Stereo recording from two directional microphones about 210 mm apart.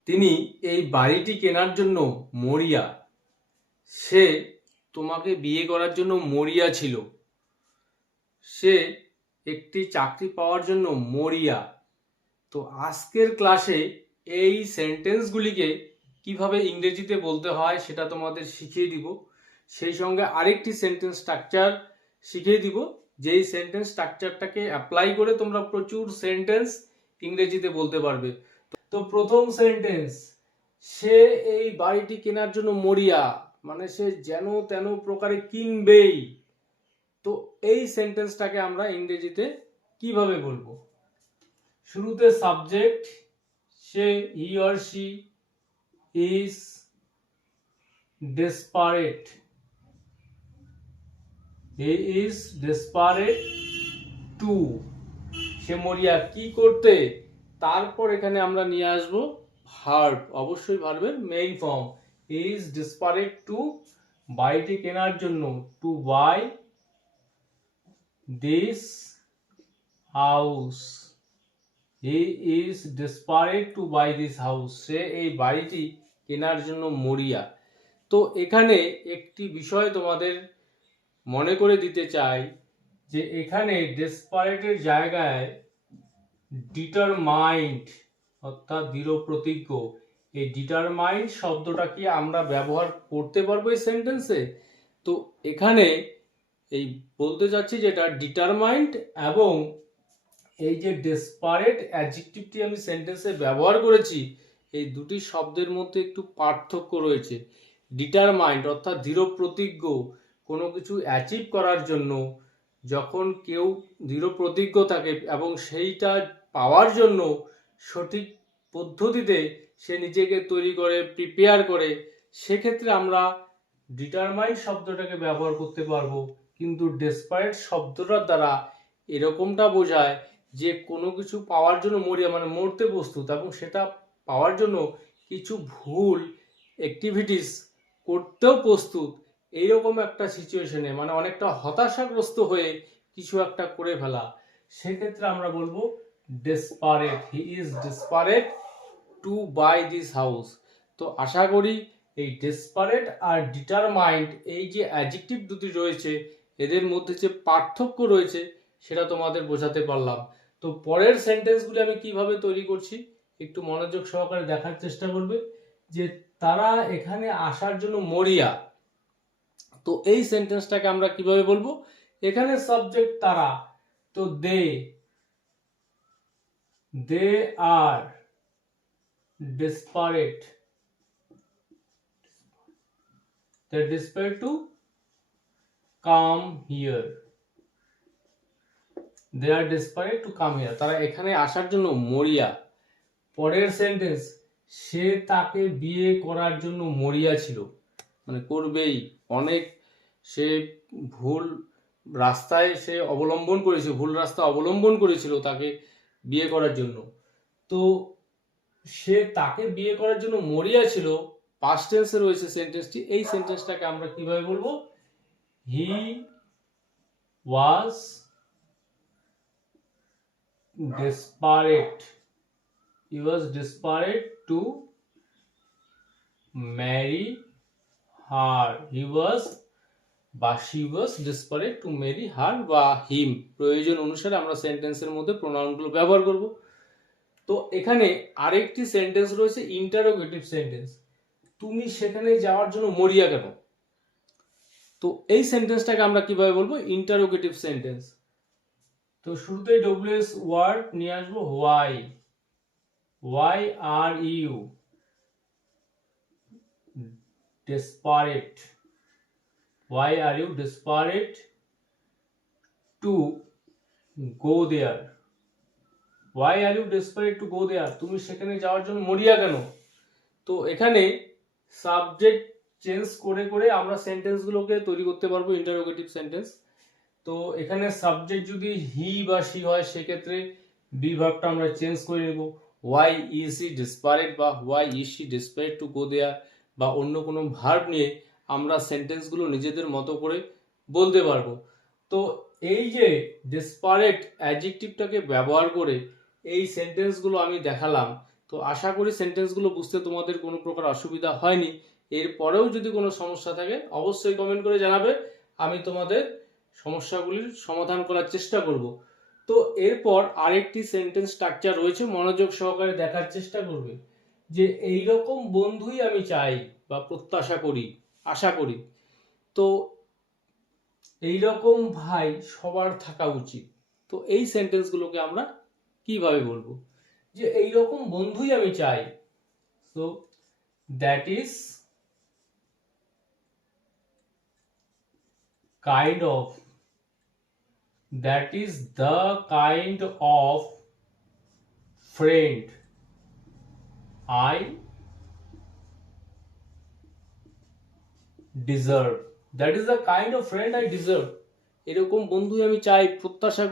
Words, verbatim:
তিনি এই বাড়িটি কেনার জন্য মরিয়া। সে তোমাকে বিয়ে করার জন্য মরিয়া ছিল। সে একটি চাকরি পাওয়ার জন্য মরিয়া। তো আজকের ক্লাসে এই সেন্টেন্সগুলিকে কিভাবে ইংরেজিতে বলতে হয় সেটা তোমাদের শিখিয়ে দিব। সেই সঙ্গে আরেকটি সেন্টেন্স স্ট্রাকচার শিখিয়ে দিব, যেই সেন্টেন্স স্ট্রাকচারটাকে অ্যাপ্লাই করে তোমরা প্রচুর সেন্টেন্স ইংরেজিতে বলতে পারবে। তো প্রথম সেন্টেন্স, সে এই বাড়িটি কেনার জন্য মরিয়া, মানে সে যেন তেন প্রকারে কিনবেই। তো এই সেন্টেন্সটাকে আমরা ইংরেজিতে কিভাবে বলবো? শুরুতে subject, say he or she is desperate, he is desperate two, সে মরিয়া কি করতে। তারপর এখানে আমরা নিয়ে আসব ভার্ব, অবশ্যই ভার্বের main form. He is desperate two, বাড়িটি কেনার জন্য, two by this house, he is desperate two by this house, সে এই বাড়িটি কেনার জন্য মরিয়া। তো এখানে একটি বিষয় তোমাদের মনে করে দিতে চাই যে এখানে ডেসপারেটের জায়গায় ডিটারমাইন্ড অর্থাৎ দৃঢ় প্রতিজ্ঞ, এই ডিটারমাইন্ড শব্দটা কি আমরা ব্যবহার করতে পারবো এই সেন্টেন্সে? তো এখানে এই বলতে চাচ্ছি যেটা ডিটারমাইন্ড এবং এই যে ডেসপারেট অ্যাডজেক্টিভটি আমি সেন্টেন্সে ব্যবহার করেছি, এই দুটি শব্দের মধ্যে একটু পার্থক্য রয়েছে। ডিটারমাইন্ড অর্থাৎ দৃঢ় প্রতিজ্ঞ, কোনো কিছু অ্যাচিভ করার জন্য যখন কেউ দৃঢ় প্রতিজ্ঞ থাকে এবং সেইটা পাওয়ার জন্য সঠিক পদ্ধতিতে সে নিজেকে তৈরি করে, প্রিপেয়ার করে, সেক্ষেত্রে আমরা ডিটারমাইন্ড শব্দটাকে ব্যবহার করতে পারবো। কিন্তু ডেসপারেট শব্দটার দ্বারা এরকমটা বোঝায় যে কোনো কিছু পাওয়ার জন্য মরিয়া, মানে মরতে প্রস্তুত, এবং সেটা পাওয়ার জন্য কিছু ভুল অ্যাক্টিভিটিস করতেও প্রস্তুত, এইরকম একটা সিচুয়েশনে, মানে অনেকটা হতাশাগ্রস্ত হয়ে কিছু একটা করে ফেলা। সেক্ষেত্রে আমরা বলবো desperate, he is desperate two by this house. তো আশা করি এই ডেসপারেট আর ডিটারমাইন্ড এই যে অ্যাডজেক্টিভ দুটি রয়েছে, এদের মধ্যে যে পার্থক্য রয়েছে সেটা তোমাদের বোঝাতে পারলাম। তো পরের সেন্টেন্সগুলি আমি কিভাবে তৈরি করছি একটু মনোযোগ সহকারে দেখার চেষ্টা করবে। যে তারা এখানে আসার জন্য মরিয়া, তো এই সেন্টেন্সটাকে আমরা কিভাবে বলবো? এখানে সাবজেক্ট তারা, তো দে, দে আর disparate. They're disparate to come here. They are disparate to come here. তারা এখানে আসার জন্য মরিয়া। পরের সেন্টেন্স, সে তাকে বিয়ে করার জন্য মরিয়া ছিল, মানে করবেই। অনেক সে ভুল রাস্তায় সে অবলম্বন করেছে, ভুল রাস্তা অবলম্বন করেছিল তাকে বিয়ে করার জন্য। তো সে তাকে বিয়ে করার জন্য মরিয়া ছিল, পাস্ট টেন্সে রয়েছে সেন্টেন্সটি। এই সেন্টেন্সটাকে আমরা কিভাবে বলবো? হি ওয়াজ desperate. He was desperate to marry her. He was বা she was desperate to marry her বা him। প্রয়োজন অনুসারে আমরা সেন্টেন্সের মধ্যে প্রোনাউনগুলো ব্যবহার করব। তো এখানে আরেকটি সেন্টেন্স রয়েছে ইন্টারোগেটিভ সেন্টেন্স। তুমি সেখানে যাওয়ার জন্য মরিয়া কেন? তো এই সেন্টেন্সটাকে আমরা কিভাবে বলবো? Interrogative sentence. তো শুরুতেই ডব্লিউএস ওয়ার্ড নিয়ে আসবো, why. Why are you desperate? Why are you desperate to go there? Why are you desperate to go দেয়ার? তুমি সেখানে যাওয়ার জন্য মরিয়া কেন? তো এখানে সাবজেক্ট চেঞ্জ করে করে আমরা সেন্টেন্সগুলোকে তৈরি করতে পারবো ইন্টারোগেটিভ সেন্টেন্স। তো এখানে সাবজেক্ট যদি হি বা শি হয় সেক্ষেত্রে বি ভার্বটা আমরা চেঞ্জ করে নেব। হোয়াই ইজ হি ডেসপারেট বা why is she desperate to go দেয়ার, বা অন্য কোনো ভার্ব নিয়ে আমরা সেন্টেন্সগুলো নিজেদের মতো করে বলতে পারবো। তো এই যে ডেসপারেট অ্যাডজেক্টিভটাকে ব্যবহার করে এই সেন্টেন্সগুলো আমি দেখালাম। তো আশা করি সেন্টেন্সগুলো বুঝতে তোমাদের কোনো প্রকার অসুবিধা হয়নি। এরপরেও যদি কোনো সমস্যা থাকে অবশ্যই কমেন্ট করে জানাবে, আমি তোমাদের সমস্যাগুলির সমাধান করার চেষ্টা করব। তো এরপর আরেকটি সেন্টেন্স স্ট্রাকচার রয়েছে, মনোযোগ সহকারে দেখার চেষ্টা করবে যে এই রকম বন্ধুই আমি চাই বা প্রত্যাশা করি, আশা করি। তো এই রকম ভাই সবার থাকা উচিত। তো এই সেন্টেন্সগুলোকে আমরা কিভাবে বলবো? যে এই রকম বন্ধুই আমি চাই। তো that is kind of, that is the kind of friend I deserve. That is the kind of friend I deserve. এরকম বন্ধু আমি চাই, প্রত্যাশা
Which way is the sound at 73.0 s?
Centre (ahead or behind).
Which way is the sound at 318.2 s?
30° left (ahead or behind).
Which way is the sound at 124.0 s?
15° left (ahead or behind).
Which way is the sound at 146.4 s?
5° left (ahead or behind).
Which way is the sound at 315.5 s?
25° left (ahead or behind).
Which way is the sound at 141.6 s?
20° left (ahead or behind).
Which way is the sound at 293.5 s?
20° left (ahead or behind).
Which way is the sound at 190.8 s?
15° left (ahead or behind).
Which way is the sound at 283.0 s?
20° left (ahead or behind).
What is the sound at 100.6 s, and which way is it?
Speech, 10° left (ahead or behind).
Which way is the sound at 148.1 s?
15° left (ahead or behind).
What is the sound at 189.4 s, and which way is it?
Speech, 5° left (ahead or behind).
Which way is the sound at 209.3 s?
25° left (ahead or behind).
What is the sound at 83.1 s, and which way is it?
Speech, 15° left (ahead or behind).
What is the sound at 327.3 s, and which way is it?
Speech, 15° left (ahead or behind).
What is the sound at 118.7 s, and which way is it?
Speech, 15° left (ahead or behind).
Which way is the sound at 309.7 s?
20° left (ahead or behind).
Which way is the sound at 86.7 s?
Centre (ahead or behind).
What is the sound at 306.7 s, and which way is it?
Speech, 25° left (ahead or behind).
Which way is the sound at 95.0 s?
25° left (ahead or behind).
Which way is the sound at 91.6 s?
10° left (ahead or behind).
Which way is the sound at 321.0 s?
15° left (ahead or behind).